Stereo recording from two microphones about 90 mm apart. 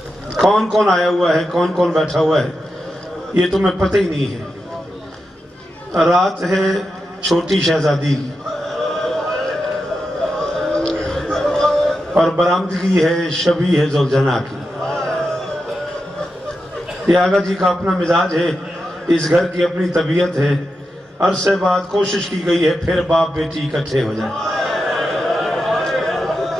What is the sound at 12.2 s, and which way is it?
A man's voice, centre (ahead or behind).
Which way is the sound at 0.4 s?
5° left (ahead or behind).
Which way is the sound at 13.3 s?
5° left (ahead or behind).